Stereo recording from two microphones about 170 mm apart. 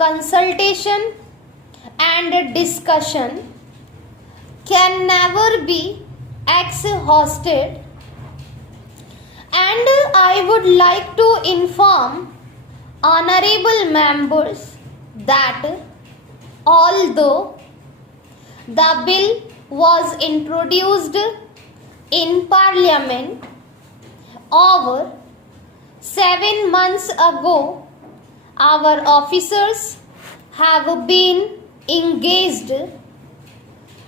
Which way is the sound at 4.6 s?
30° left (ahead or behind).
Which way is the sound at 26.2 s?
30° left (ahead or behind).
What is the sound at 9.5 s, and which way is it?
Child singing, 35° left (ahead or behind).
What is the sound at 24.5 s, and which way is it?
A woman's voice, 30° left (ahead or behind).